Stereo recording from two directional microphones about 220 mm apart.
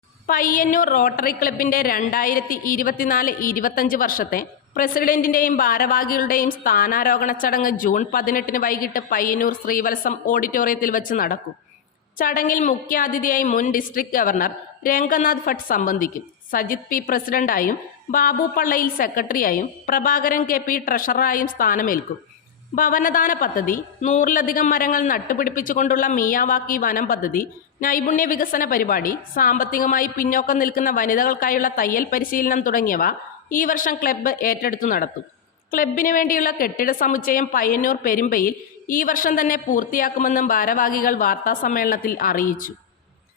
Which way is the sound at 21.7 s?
40° left (ahead or behind).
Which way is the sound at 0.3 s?
40° left (ahead or behind).